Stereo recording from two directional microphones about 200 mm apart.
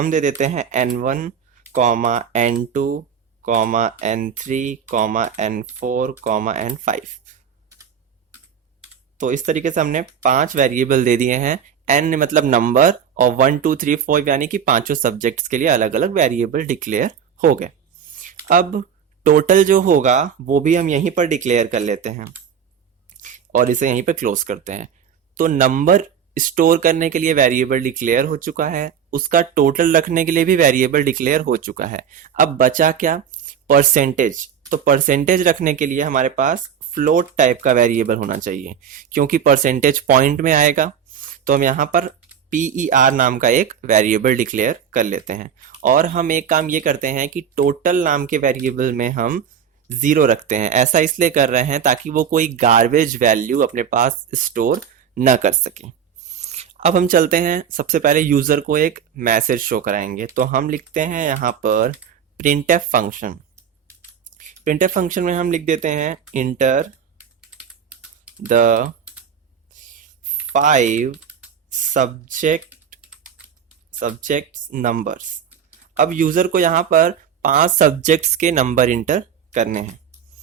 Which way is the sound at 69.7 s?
40° right (ahead or behind).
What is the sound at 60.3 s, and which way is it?
Speech, 45° right (ahead or behind).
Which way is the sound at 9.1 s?
40° right (ahead or behind).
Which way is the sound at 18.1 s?
40° right (ahead or behind).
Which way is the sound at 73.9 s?
40° right (ahead or behind).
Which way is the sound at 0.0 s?
40° right (ahead or behind).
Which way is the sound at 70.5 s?
40° right (ahead or behind).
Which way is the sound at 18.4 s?
40° right (ahead or behind).